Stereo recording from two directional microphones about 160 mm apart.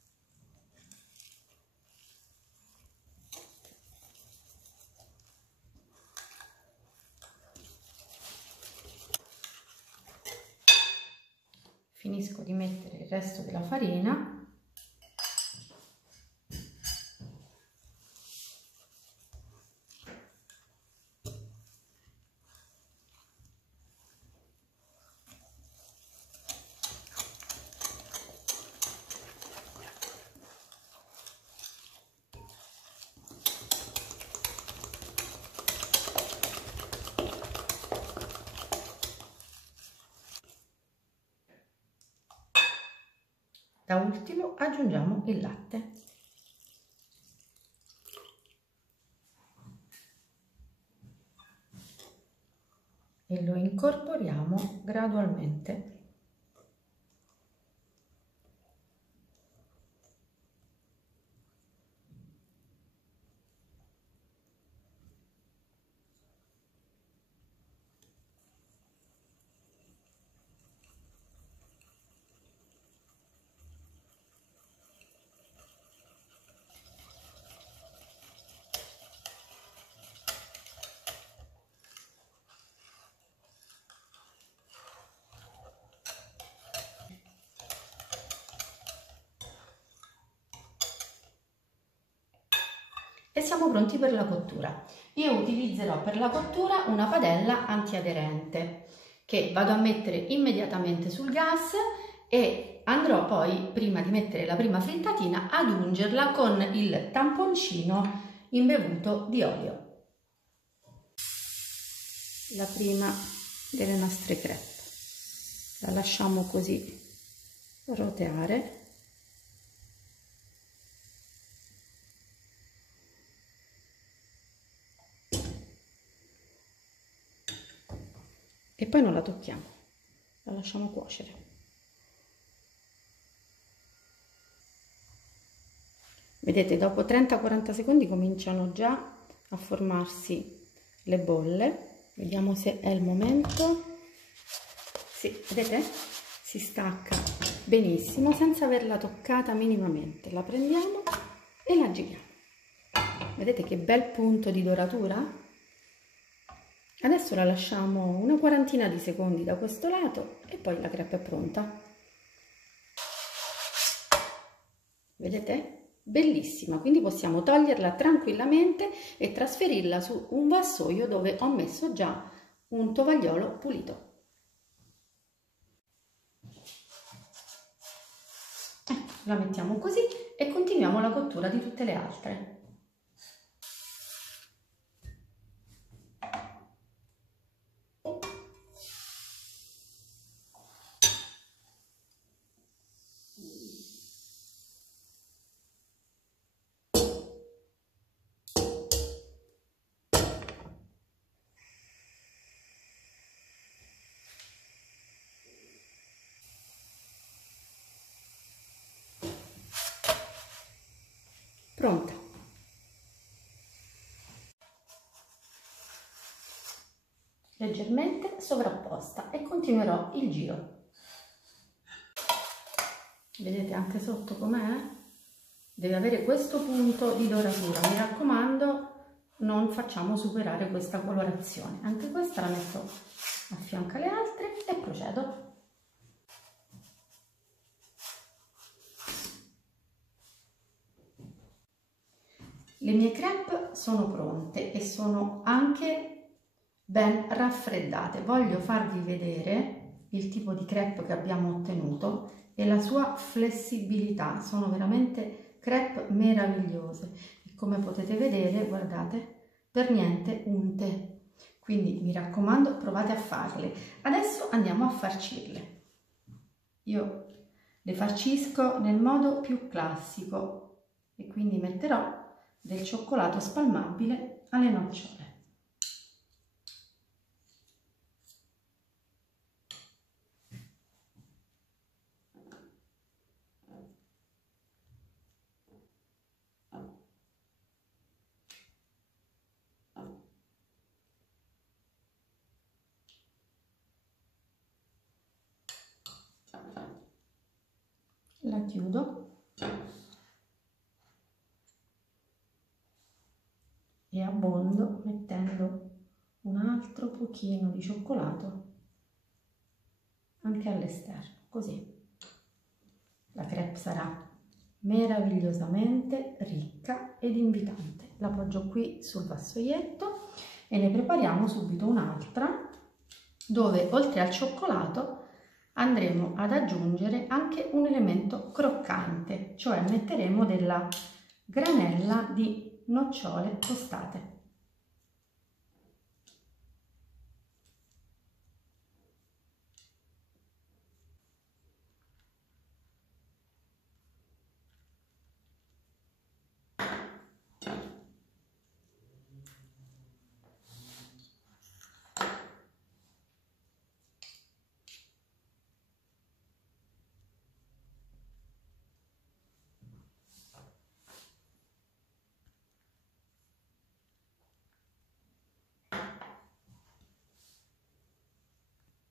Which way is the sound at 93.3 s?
15° right (ahead or behind).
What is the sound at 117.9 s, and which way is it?
Speech, 80° left.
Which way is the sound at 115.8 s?
75° left (ahead or behind).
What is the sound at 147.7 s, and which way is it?
A woman's voice, 65° left (ahead or behind).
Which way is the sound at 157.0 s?
60° left (ahead or behind).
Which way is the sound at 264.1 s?
5° left (ahead or behind).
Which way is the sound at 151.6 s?
60° left (ahead or behind).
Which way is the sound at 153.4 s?
65° left (ahead or behind).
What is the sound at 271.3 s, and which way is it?
A woman's voice, centre (ahead or behind).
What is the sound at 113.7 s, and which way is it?
Speech, 70° left (ahead or behind).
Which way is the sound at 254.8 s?
15° right (ahead or behind).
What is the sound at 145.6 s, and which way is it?
A woman's voice, 60° left (ahead or behind).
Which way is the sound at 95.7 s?
5° right (ahead or behind).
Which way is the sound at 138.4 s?
55° left (ahead or behind).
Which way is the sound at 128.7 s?
70° left (ahead or behind).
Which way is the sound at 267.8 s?
5° left (ahead or behind).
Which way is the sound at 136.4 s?
60° left (ahead or behind).